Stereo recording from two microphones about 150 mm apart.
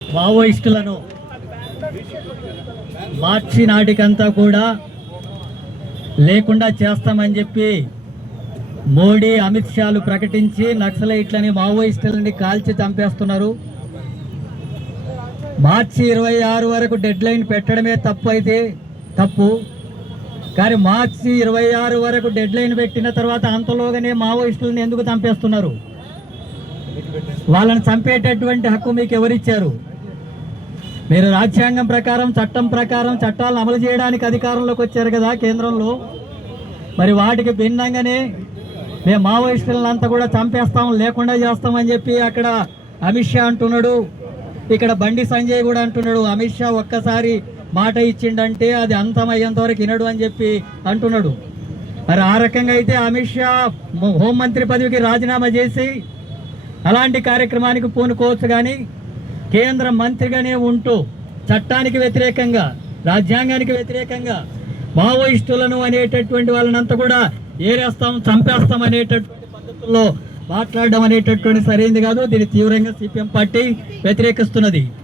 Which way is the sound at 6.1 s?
35° right (ahead or behind).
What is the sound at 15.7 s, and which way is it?
A man's voice, 30° right (ahead or behind).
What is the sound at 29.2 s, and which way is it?
A man's voice, 30° right (ahead or behind).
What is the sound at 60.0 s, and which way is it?
A man's voice, 35° right (ahead or behind).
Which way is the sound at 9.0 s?
35° right (ahead or behind).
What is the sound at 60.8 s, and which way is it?
A man's voice, 30° right (ahead or behind).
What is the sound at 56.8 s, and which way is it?
A man's voice, 40° right (ahead or behind).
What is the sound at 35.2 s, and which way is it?
A man's voice, 35° right (ahead or behind).